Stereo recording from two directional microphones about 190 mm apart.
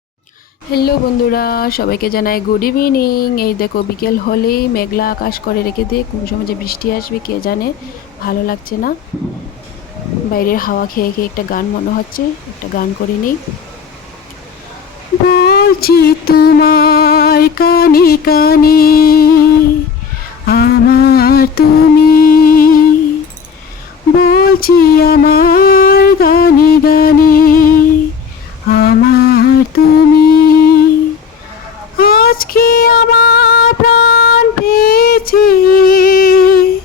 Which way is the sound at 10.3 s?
50° left (ahead or behind).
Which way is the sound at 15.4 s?
55° left (ahead or behind).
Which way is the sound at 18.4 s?
50° left (ahead or behind).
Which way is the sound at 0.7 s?
55° left (ahead or behind).